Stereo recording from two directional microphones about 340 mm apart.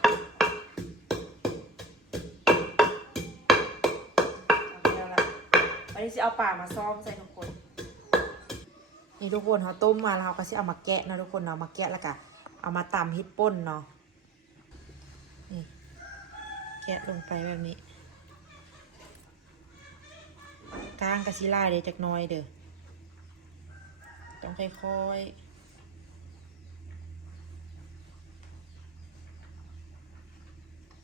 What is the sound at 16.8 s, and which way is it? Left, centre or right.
Speech, centre.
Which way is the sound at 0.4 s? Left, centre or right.
Centre.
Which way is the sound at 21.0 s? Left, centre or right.
Centre.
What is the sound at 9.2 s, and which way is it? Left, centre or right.
A woman's voice, centre.